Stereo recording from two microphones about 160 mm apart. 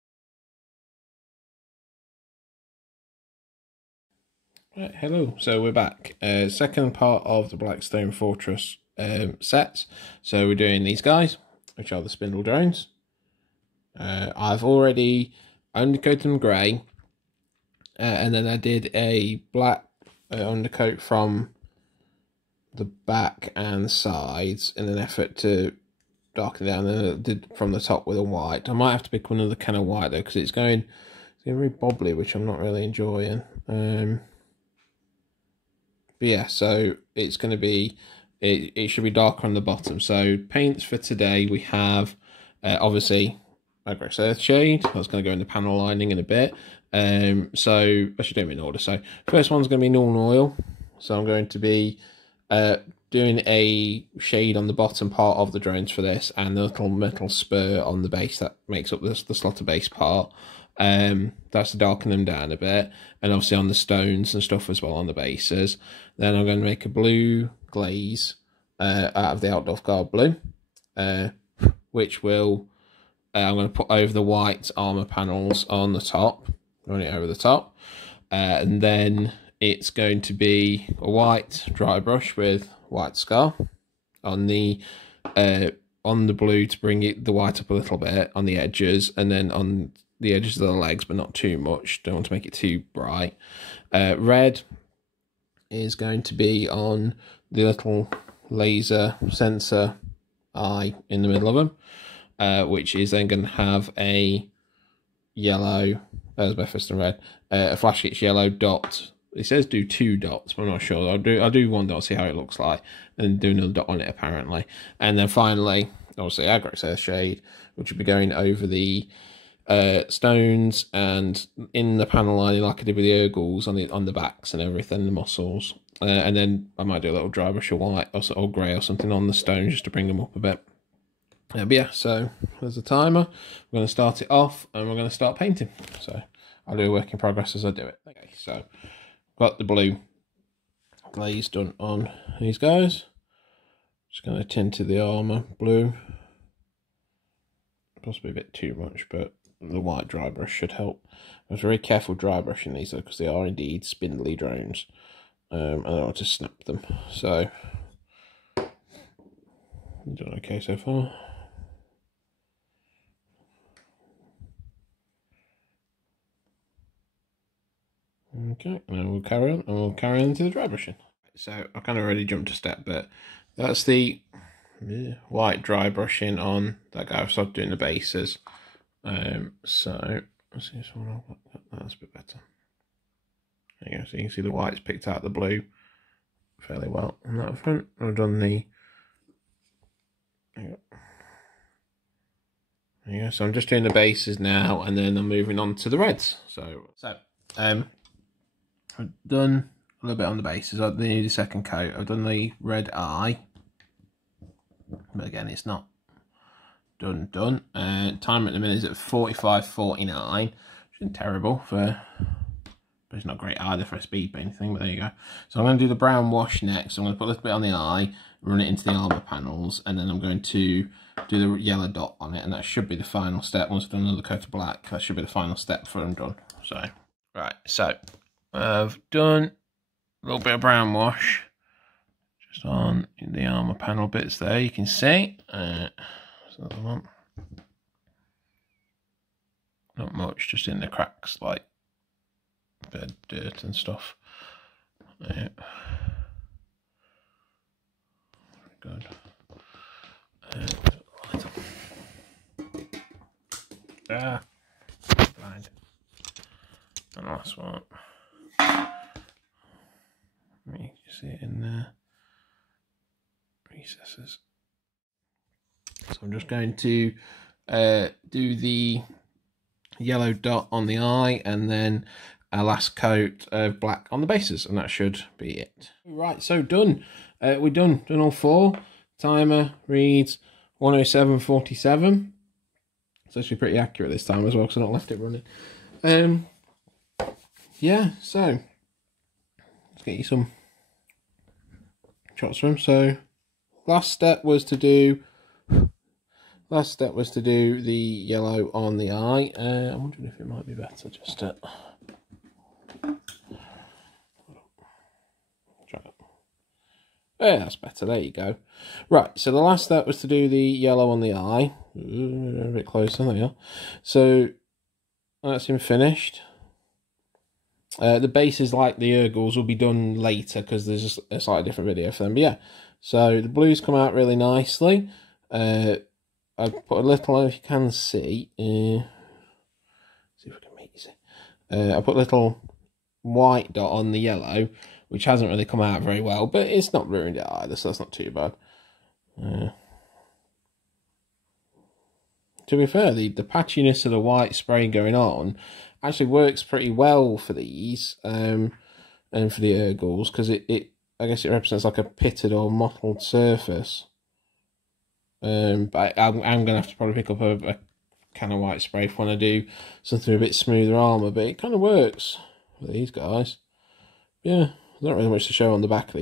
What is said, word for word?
Right, hello, so we're back. Uh, second part of the Blackstone Fortress um, sets. So we're doing these guys, which are the spindle drones. Uh, I've already undercoated them grey, uh, and then I did a black uh, undercoat from the back and sides in an effort to darken down, and I did from the top with a white. I might have to pick another kind of white though, because it's going, it's going very bobbly, which I'm not really enjoying. Um, But yeah, so it's going to be, it, it should be darker on the bottom. So paints for today, we have uh, obviously Aggress Earthshade. That's going to go in the panel lining in a bit. Um, so I should do them in order. So first one's going to be Nuln Oil. So I'm going to be uh, doing a shade on the bottom part of the drones for this, and the little metal spur on the base that makes up this, the slaughter base part. Um, that's to darken them down a bit, and obviously on the stones and stuff as well on the bases. Then I'm going to make a blue glaze uh, out of the Altdorf Guard blue, uh, which will uh, I'm going to put over the white armor panels on the top, run it over the top, uh, and then it's going to be a white dry brush with white scar on the uh, on the blue to bring it the white up a little bit on the edges, and then on the edges of the legs, but not too much. Don't want to make it too bright. Uh, red is going to be on the little laser sensor eye in the middle of them, uh, which is then going to have a yellow, there's Mephiston red, uh, a flash hits yellow dot. It says do two dots, but I'm not sure. I'll do I'll do one dot, see how it looks like, and do another dot on it apparently. And then finally, obviously Aggress Earthshade, which will be going over the Uh, stones and in the panel lining like I did with the Urgals on the on the backs and everything, the muscles, uh, and then I might do a little dry brush of white or, or grey or something on the stones just to bring them up a bit. Uh, but yeah, so there's a timer. We're going to start it off and we're going to start painting. So I'll do a work in progress as I do it. Okay, so got the blue glaze done on these guys. Just going to tint to the armour blue. Possibly a bit too much, but the white dry brush should help. I was very careful dry brushing these though, because they are indeed spindly drones, um, and I don't want to snap them. So, done okay so far. Okay, and we'll carry on, and we'll carry on into the dry brushing. So I kind of already jumped a step, but that's the yeah, white dry brushing on that guy. I've started doing the bases. Um, so let's see this one. That's a bit better. There you go, so you can see the white's picked out the blue fairly well on that front. I've done the, there you go. There you go. So I'm just doing the bases now, and then I'm moving on to the reds. So, so um, I've done a little bit on the bases. I need a second coat. I've done the red eye, but again, it's not done. Done. Uh, time at the minute is at forty-five forty-nine, which isn't terrible for. But it's not great either for a speed painting, but there you go. So I'm going to do the brown wash next. So I'm going to put a little bit on the eye, run it into the armour panels, and then I'm going to do the yellow dot on it, and that should be the final step. Once I've done another coat of black, that should be the final step before I'm done. So, right, so I've done a little bit of brown wash just on the armour panel bits there, you can see. Uh, that's another one. Not much, just in the cracks, like a bit of dirt and stuff. Yeah. Good. Uh, ah, blind. And the last one. Let me see it in the recesses. So I'm just going to uh, do the yellow dot on the eye, and then a last coat of black on the bases, and that should be it. Right, so done. Uh, we're done. Done all four. Timer reads one oh seven forty-seven. It's actually pretty accurate this time as well, because I've not left it running. Um, yeah, so let's get you some shots from. So last step was to do. Last step was to do the yellow on the eye. Uh, I'm wondering if it might be better just to. Yeah, that's better. There you go. Right, so the last step was to do the yellow on the eye. Ooh, a bit closer, there you are. So that's him finished. Uh, the bases, like the Urgles, will be done later because there's just a slightly different video for them. But yeah, so the blues come out really nicely. Uh, I put a little on, if you can see. Uh, see if I can make you see. Uh, I put a little white dot on the yellow, which hasn't really come out very well, but it's not ruined it either, so that's not too bad. Uh, to be fair, the, the patchiness of the white spray going on actually works pretty well for these, um, and for the Urgles, because it, it, I guess it represents like a pitted or mottled surface. Um, but I, I'm, I'm going to have to probably pick up a, a can of white spray for when I do something a bit smoother armour, but it kind of works for these guys. Yeah. There's not really much to show on the back of these.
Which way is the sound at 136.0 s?
30° left (ahead or behind).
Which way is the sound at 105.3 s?
25° left (ahead or behind).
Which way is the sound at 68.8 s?
25° left (ahead or behind).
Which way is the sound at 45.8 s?
50° left (ahead or behind).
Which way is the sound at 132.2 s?
25° left (ahead or behind).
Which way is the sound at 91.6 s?
50° left (ahead or behind).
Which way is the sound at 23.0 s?
25° left (ahead or behind).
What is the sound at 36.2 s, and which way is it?
Speech, 25° left (ahead or behind).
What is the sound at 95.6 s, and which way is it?
Speech, 25° left (ahead or behind).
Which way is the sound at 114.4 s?
60° left (ahead or behind).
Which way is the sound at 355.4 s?
30° left (ahead or behind).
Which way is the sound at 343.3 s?
40° left (ahead or behind).